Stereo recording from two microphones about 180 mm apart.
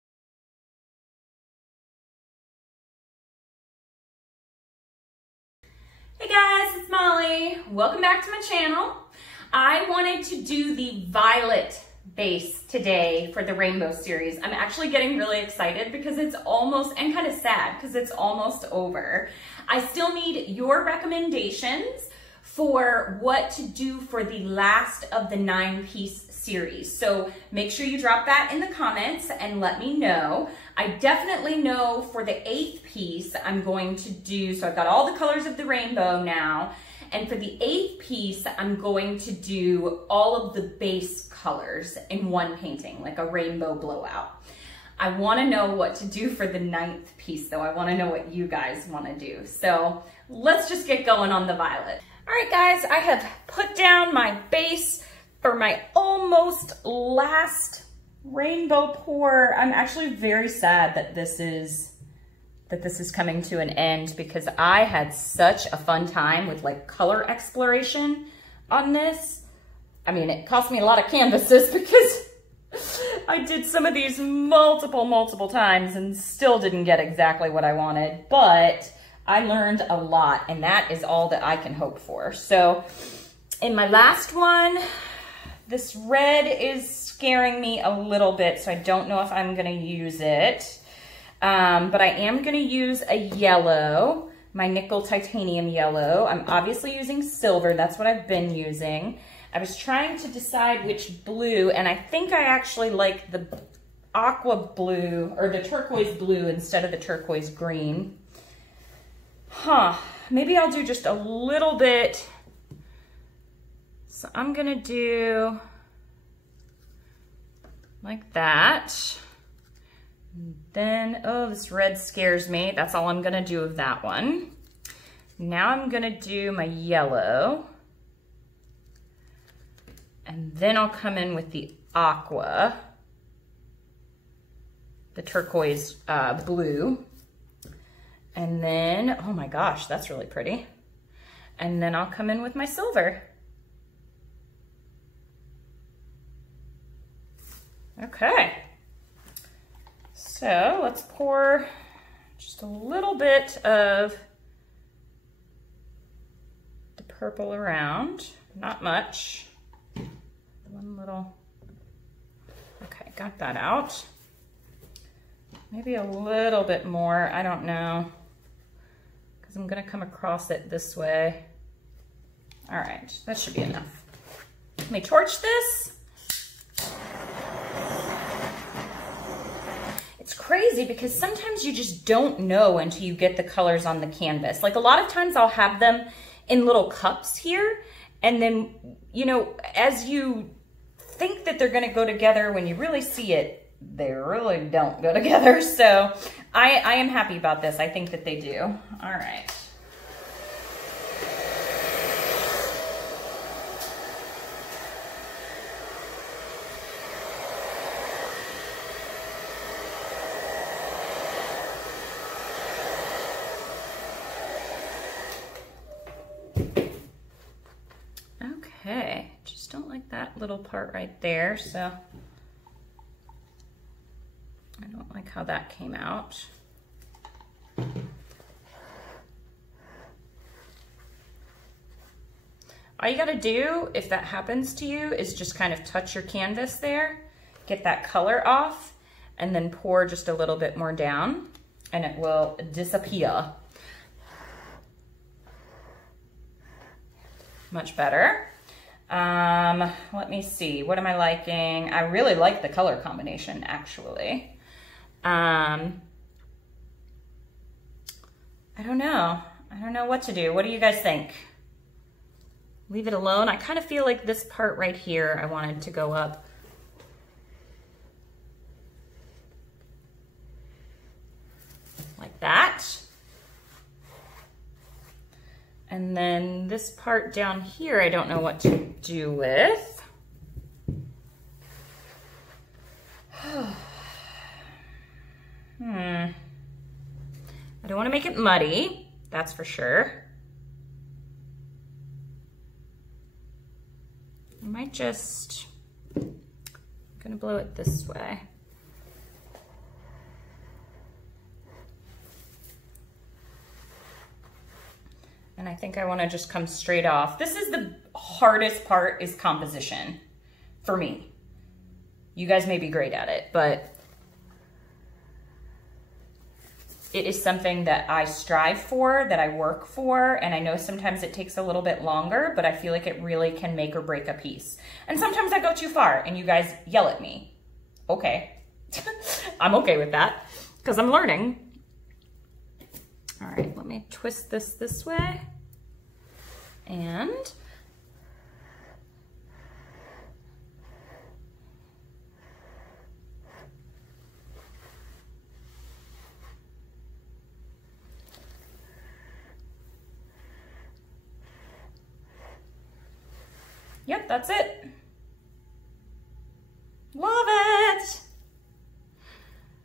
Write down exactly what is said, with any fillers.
Hey guys, it's Molly. Welcome back to my channel. I wanted to do the violet base today for the rainbow series. I'm actually getting really excited because it's almost, and kind of sad because it's almost over. I still need your recommendations for what to do for the last of the nine piece series. So make sure you drop that in the comments and let me know. I definitely know for the eighth piece I'm going to do, so I've got all the colors of the rainbow now, and for the eighth piece I'm going to do all of the base colors in one painting, like a rainbow blowout. I want to know what to do for the ninth piece though. I want to know what you guys want to do. So let's just get going on the violet. All right guys, I have put down my base for my almost last rainbow pour. I'm actually very sad that this is that this is coming to an end because I had such a fun time with like color exploration on this. I mean, it cost me a lot of canvases because I did some of these multiple, multiple times and still didn't get exactly what I wanted, but I learned a lot, and that is all that I can hope for. So in my last one, this red is scaring me a little bit, so I don't know if I'm gonna use it. Um, but I am gonna use a yellow, my nickel titanium yellow. I'm obviously using silver, that's what I've been using. I was trying to decide which blue, and I think I actually like the aqua blue, or the turquoise blue instead of the turquoise green. Huh, maybe I'll do just a little bit. So I'm gonna do like that. And then, oh, this red scares me. That's all I'm gonna do of that one. Now I'm gonna do my yellow. And then I'll come in with the aqua, the turquoise uh, blue. And then, oh my gosh, that's really pretty. And then I'll come in with my silver. Okay, so let's pour just a little bit of the purple around, not much, one little, okay, got that out. Maybe a little bit more, I don't know, because I'm gonna come across it this way. All right, that should be enough. Let me torch this. It's crazy because sometimes you just don't know until you get the colors on the canvas. Like a lot of times I'll have them in little cups here, and then, you know, as you think that they're gonna go together. When you really see it, they really don't go together. So I, I am happy about this. I think that they do. All right. Okay, just don't like that little part right there, so I don't like how that came out. All you gotta do, if that happens to you, is just kind of touch your canvas there, get that color off, and then pour just a little bit more down, and it will disappear. Much better. Um, let me see, what am I liking? I really like the color combination, actually. Um, I don't know. I don't know what to do. What do you guys think? Leave it alone. I kind of feel like this part right here, I wanted to go up. Like that. And then this part down here, I don't know what to do with. hmm. I don't want to make it muddy, that's for sure. I might just, I'm gonna blow it this way. And I think I want to just come straight off. This is the hardest part, is composition for me. You guys may be great at it, but it is something that I strive for, that I work for, and I know sometimes it takes a little bit longer, but I feel like it really can make or break a piece. And sometimes I go too far and you guys yell at me. Okay, I'm okay with that because I'm learning. All right, let me twist this this way. And yep, that's it. Love it.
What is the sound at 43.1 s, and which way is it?
Speech, 5° right (ahead or behind).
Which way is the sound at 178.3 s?
5° left (ahead or behind).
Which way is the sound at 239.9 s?
5° right (ahead or behind).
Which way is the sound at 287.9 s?
Centre (ahead or behind).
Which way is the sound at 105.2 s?
25° right (ahead or behind).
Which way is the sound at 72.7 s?
25° left (ahead or behind).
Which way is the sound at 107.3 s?
15° left (ahead or behind).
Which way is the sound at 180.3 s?
10° right (ahead or behind).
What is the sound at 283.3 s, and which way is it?
Gasp, 5° right (ahead or behind).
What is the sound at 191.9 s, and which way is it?
A woman's voice, centre (ahead or behind).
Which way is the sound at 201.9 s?
50° left (ahead or behind).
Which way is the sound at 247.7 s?
Centre (ahead or behind).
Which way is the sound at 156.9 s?
5° right (ahead or behind).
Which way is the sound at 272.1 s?
Centre (ahead or behind).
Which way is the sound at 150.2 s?
5° right (ahead or behind).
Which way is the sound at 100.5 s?
30° right (ahead or behind).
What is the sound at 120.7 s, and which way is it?
A woman's voice, 15° right (ahead or behind).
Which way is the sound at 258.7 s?
Centre (ahead or behind).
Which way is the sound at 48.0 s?
5° right (ahead or behind).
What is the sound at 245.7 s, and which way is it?
Snort, 5° left (ahead or behind).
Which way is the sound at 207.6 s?
10° right (ahead or behind).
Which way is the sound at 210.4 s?
10° right (ahead or behind).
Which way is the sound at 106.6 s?
15° right (ahead or behind).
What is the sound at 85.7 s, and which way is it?
A woman's voice, centre (ahead or behind).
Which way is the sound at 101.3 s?
15° right (ahead or behind).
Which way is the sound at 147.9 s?
5° left (ahead or behind).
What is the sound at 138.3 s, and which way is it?
A woman's voice, 15° left (ahead or behind).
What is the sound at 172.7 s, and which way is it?
A woman's voice, 5° right (ahead or behind).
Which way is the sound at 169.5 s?
5° right (ahead or behind).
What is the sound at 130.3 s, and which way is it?
Speech, 5° left (ahead or behind).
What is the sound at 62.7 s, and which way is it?
A woman's voice, 15° right (ahead or behind).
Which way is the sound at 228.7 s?
5° left (ahead or behind).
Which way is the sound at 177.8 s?
10° right (ahead or behind).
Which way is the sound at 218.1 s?
5° left (ahead or behind).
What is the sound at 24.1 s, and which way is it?
A woman's voice, 5° right (ahead or behind).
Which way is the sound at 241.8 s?
5° right (ahead or behind).